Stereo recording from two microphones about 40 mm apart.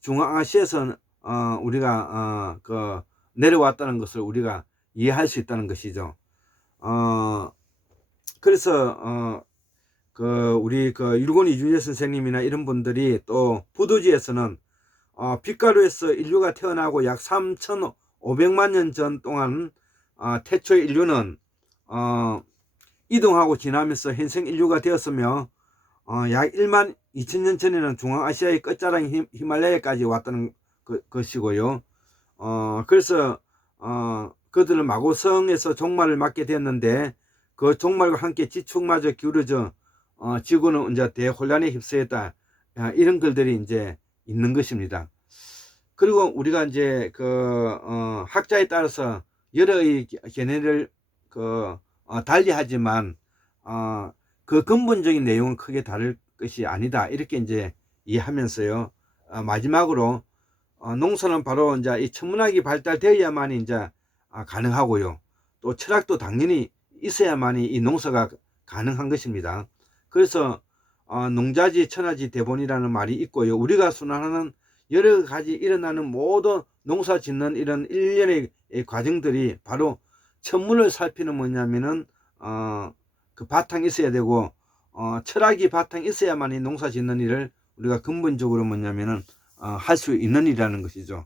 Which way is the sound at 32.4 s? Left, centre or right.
Left.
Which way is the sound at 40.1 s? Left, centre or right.
Left.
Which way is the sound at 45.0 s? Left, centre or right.
Centre.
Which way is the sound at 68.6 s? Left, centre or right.
Left.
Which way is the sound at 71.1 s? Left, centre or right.
Centre.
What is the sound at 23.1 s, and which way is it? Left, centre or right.
Speech, left.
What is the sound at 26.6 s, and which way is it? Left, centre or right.
Speech, left.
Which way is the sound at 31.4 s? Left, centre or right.
Left.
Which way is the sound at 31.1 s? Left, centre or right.
Left.